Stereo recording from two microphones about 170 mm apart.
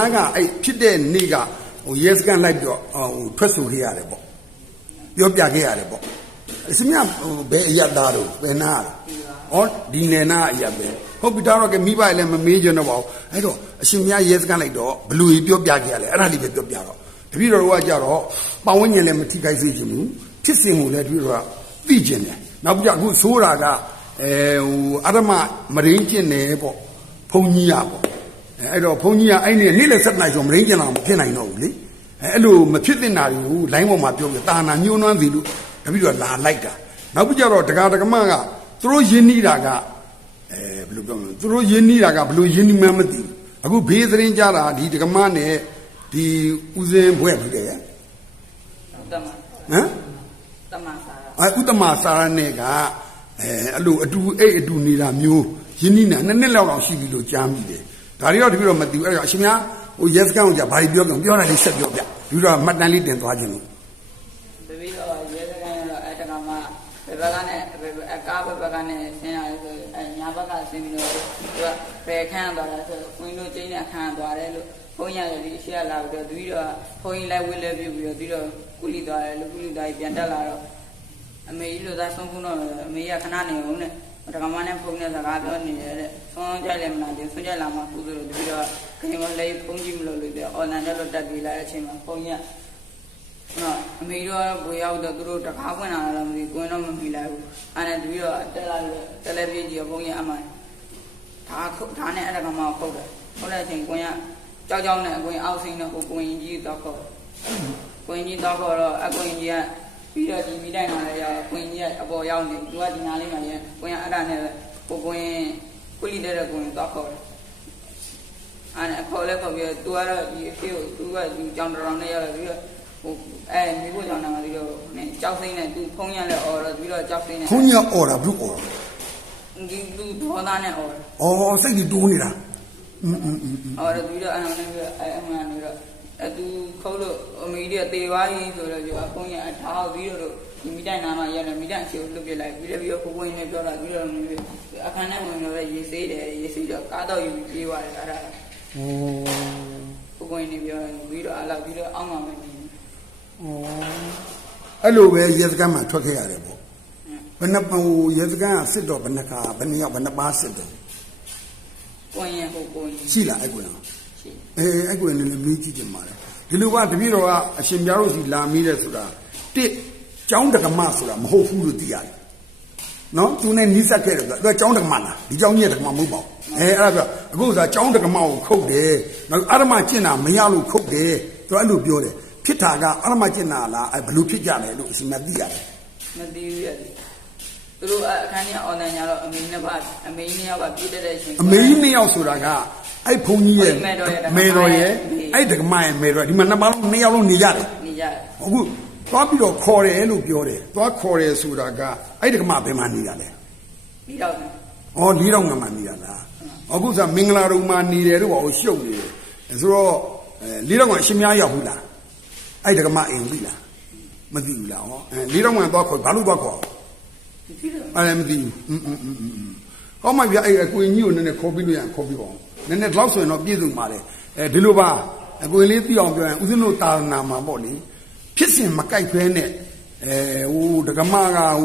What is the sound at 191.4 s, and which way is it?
A man's voice, 15° right (ahead or behind).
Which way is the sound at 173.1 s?
15° right (ahead or behind).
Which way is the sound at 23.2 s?
10° right (ahead or behind).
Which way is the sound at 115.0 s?
Centre (ahead or behind).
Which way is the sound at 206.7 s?
10° right (ahead or behind).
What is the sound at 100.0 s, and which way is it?
A man's voice, centre (ahead or behind).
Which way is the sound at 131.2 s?
15° right (ahead or behind).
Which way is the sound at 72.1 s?
Centre (ahead or behind).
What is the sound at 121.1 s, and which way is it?
A man's voice, centre (ahead or behind).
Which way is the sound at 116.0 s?
Centre (ahead or behind).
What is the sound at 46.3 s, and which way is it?
A man's voice, centre (ahead or behind).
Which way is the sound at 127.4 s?
20° right (ahead or behind).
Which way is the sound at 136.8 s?
Centre (ahead or behind).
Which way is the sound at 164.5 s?
20° right (ahead or behind).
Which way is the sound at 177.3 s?
Centre (ahead or behind).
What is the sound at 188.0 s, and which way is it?
Speech, 5° right (ahead or behind).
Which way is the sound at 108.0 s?
Centre (ahead or behind).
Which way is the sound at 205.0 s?
15° right (ahead or behind).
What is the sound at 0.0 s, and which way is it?
A man's voice, 10° right (ahead or behind).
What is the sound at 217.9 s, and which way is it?
A man's voice, 10° right (ahead or behind).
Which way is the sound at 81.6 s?
Centre (ahead or behind).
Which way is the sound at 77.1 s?
Centre (ahead or behind).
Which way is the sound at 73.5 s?
Centre (ahead or behind).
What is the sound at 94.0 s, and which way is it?
A man's voice, centre (ahead or behind).